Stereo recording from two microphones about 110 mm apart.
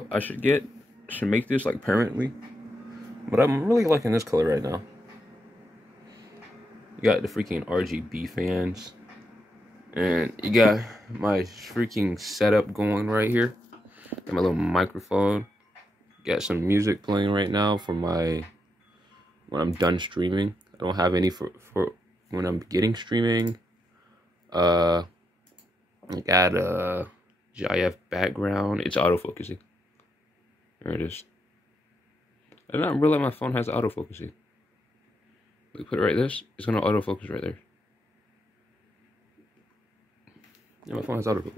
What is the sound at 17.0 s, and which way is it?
Speech, 45° right (ahead or behind).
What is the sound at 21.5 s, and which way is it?
Speech, 20° right (ahead or behind).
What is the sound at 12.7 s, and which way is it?
Speech, 15° right (ahead or behind).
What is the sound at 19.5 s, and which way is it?
Speech, 40° right (ahead or behind).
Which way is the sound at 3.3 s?
25° right (ahead or behind).